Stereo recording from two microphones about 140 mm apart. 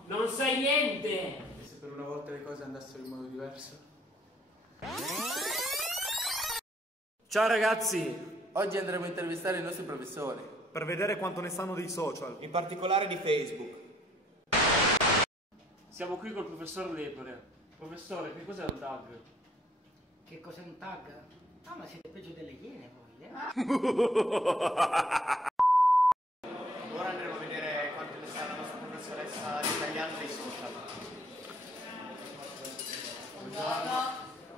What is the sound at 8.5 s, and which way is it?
A man's voice, 20° right (ahead or behind).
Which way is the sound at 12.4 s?
40° right (ahead or behind).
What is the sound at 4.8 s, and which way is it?
Music, centre (ahead or behind).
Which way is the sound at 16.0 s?
15° right (ahead or behind).